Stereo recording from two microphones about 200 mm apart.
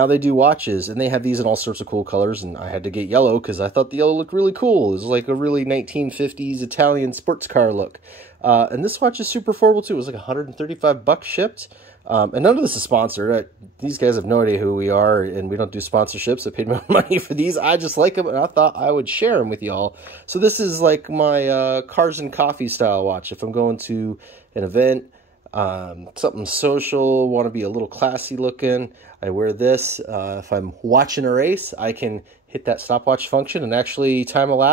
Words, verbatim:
Now they do watches, and they have these in all sorts of cool colors, and I had to get yellow because I thought the yellow looked really cool. It was like a really nineteen fifties Italian sports car look. Uh, and this watch is super affordable too. It was like one hundred thirty-five bucks shipped. Um, and none of this is sponsored. I, these guys have no idea who we are, and we don't do sponsorships. I paid my money for these. I just like them, and I thought I would share them with y'all. So this is like my uh, Cars and Coffee style watch. If I'm going to an event, um, something social, want to be a little classy looking, I wear this. Uh, if I'm watching a race, I can hit that stopwatch function and actually time a lap.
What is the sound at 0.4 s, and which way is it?
Speech, 10° right (ahead or behind).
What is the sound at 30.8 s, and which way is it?
Speech, 20° right (ahead or behind).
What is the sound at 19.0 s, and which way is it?
Speech, 5° right (ahead or behind).